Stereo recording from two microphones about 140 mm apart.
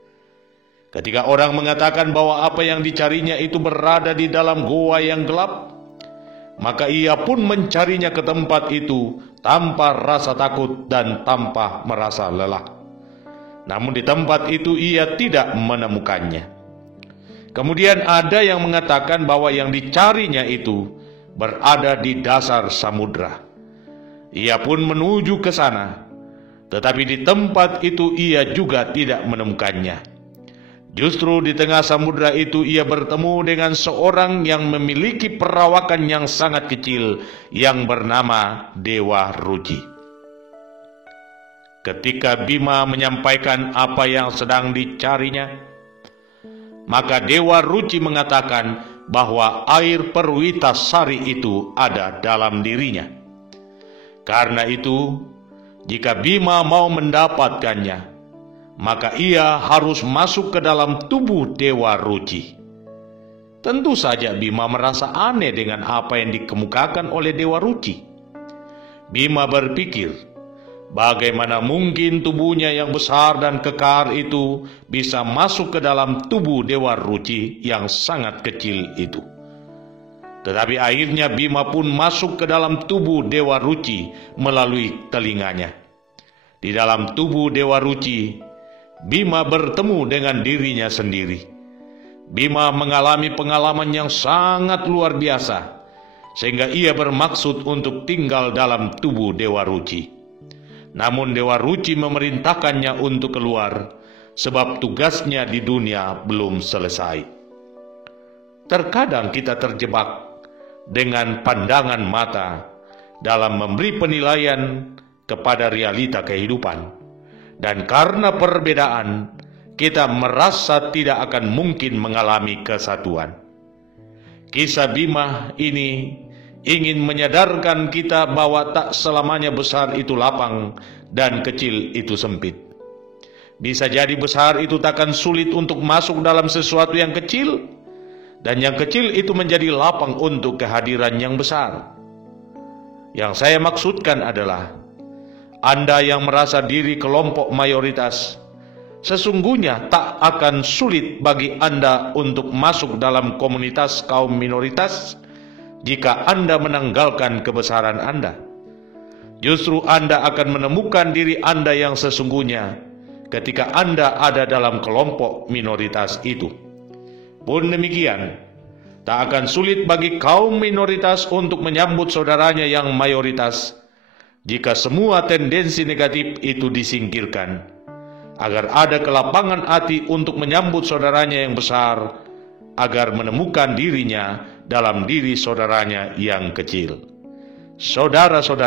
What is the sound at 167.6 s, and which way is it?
Speech, 35° right (ahead or behind).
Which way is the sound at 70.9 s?
45° right (ahead or behind).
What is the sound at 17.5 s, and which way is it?
A man's voice, 50° right (ahead or behind).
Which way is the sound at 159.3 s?
60° right (ahead or behind).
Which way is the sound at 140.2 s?
60° right (ahead or behind).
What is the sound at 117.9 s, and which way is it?
A man's voice, 55° right (ahead or behind).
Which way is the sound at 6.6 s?
40° right (ahead or behind).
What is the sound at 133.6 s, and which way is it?
A man's voice, 50° right (ahead or behind).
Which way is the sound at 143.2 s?
55° right (ahead or behind).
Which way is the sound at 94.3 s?
45° right (ahead or behind).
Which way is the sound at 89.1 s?
45° right (ahead or behind).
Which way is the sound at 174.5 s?
55° right (ahead or behind).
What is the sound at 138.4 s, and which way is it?
A man's voice, 55° right (ahead or behind).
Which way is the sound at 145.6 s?
55° right (ahead or behind).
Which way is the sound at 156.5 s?
55° right (ahead or behind).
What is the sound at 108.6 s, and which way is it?
A man's voice, 55° right (ahead or behind).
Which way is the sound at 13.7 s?
45° right (ahead or behind).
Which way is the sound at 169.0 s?
45° right (ahead or behind).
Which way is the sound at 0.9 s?
40° right (ahead or behind).